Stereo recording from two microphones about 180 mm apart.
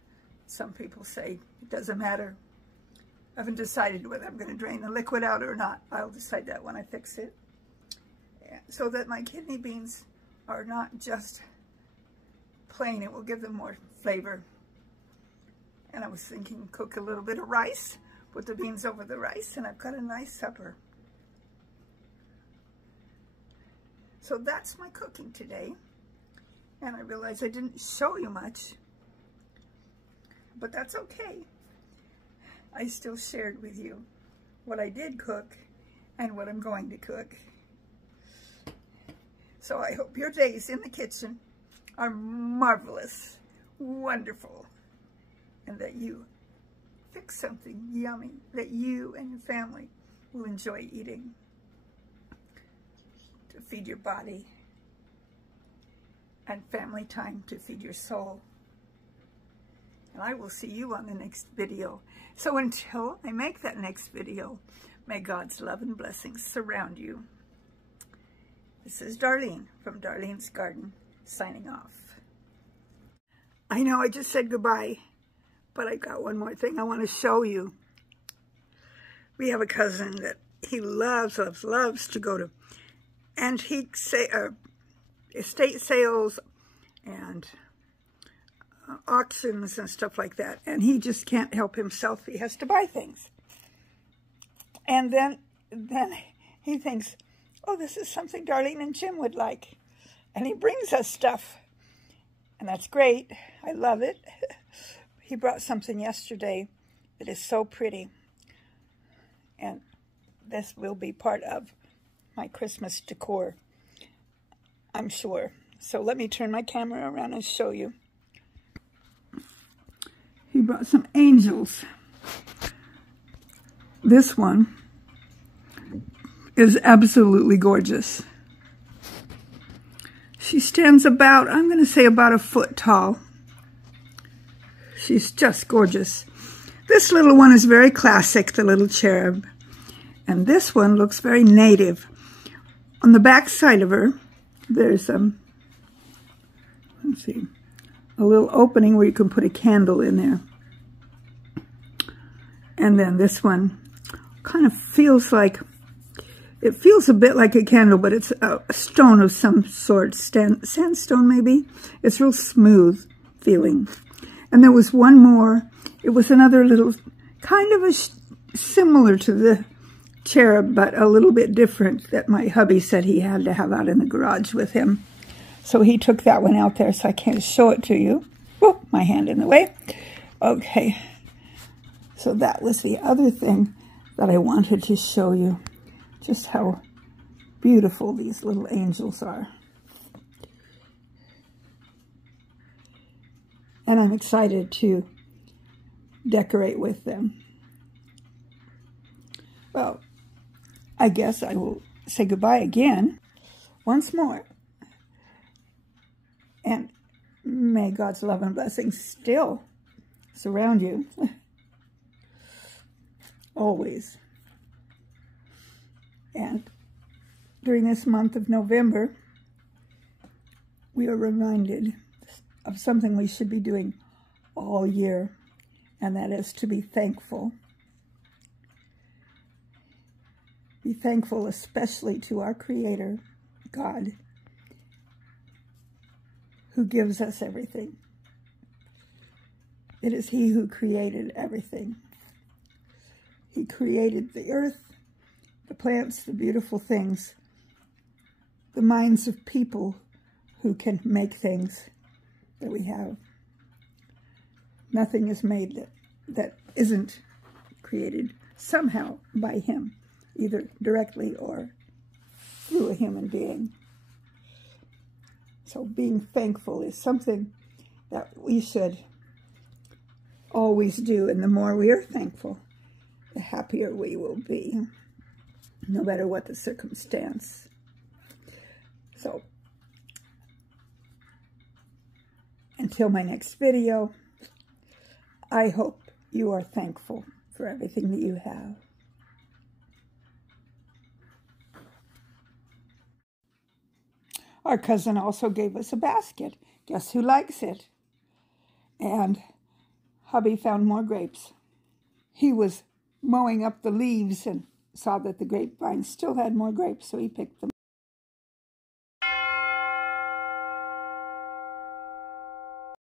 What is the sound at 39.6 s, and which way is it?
Speech, 15° right (ahead or behind).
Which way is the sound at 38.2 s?
20° right (ahead or behind).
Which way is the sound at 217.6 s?
15° right (ahead or behind).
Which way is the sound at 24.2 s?
20° right (ahead or behind).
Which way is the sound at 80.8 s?
5° right (ahead or behind).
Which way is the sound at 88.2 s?
5° right (ahead or behind).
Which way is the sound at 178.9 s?
5° right (ahead or behind).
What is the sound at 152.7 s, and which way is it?
Speech, 10° right (ahead or behind).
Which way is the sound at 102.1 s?
5° right (ahead or behind).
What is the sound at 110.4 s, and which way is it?
A woman's voice, centre (ahead or behind).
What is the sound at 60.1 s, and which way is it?
A woman's voice, 15° right (ahead or behind).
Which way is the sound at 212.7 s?
15° right (ahead or behind).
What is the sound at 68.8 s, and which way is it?
A woman's voice, 15° right (ahead or behind).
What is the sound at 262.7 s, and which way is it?
Speech, 15° right (ahead or behind).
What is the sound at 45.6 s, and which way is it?
A woman's voice, 15° right (ahead or behind).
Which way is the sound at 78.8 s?
10° right (ahead or behind).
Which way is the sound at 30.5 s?
20° right (ahead or behind).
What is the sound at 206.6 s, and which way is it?
Speech, 15° right (ahead or behind).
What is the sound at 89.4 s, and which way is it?
Speech, 10° right (ahead or behind).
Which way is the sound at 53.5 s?
15° right (ahead or behind).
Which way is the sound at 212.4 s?
25° right (ahead or behind).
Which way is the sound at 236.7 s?
15° right (ahead or behind).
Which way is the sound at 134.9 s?
10° right (ahead or behind).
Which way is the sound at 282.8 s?
20° right (ahead or behind).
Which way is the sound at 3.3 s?
15° right (ahead or behind).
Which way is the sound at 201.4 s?
5° right (ahead or behind).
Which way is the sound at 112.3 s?
5° right (ahead or behind).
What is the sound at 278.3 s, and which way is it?
Whispering, 20° right (ahead or behind).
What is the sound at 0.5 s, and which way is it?
Speech, 20° right (ahead or behind).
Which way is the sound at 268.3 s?
20° right (ahead or behind).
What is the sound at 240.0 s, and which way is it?
A woman's voice, 25° right (ahead or behind).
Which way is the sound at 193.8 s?
25° right (ahead or behind).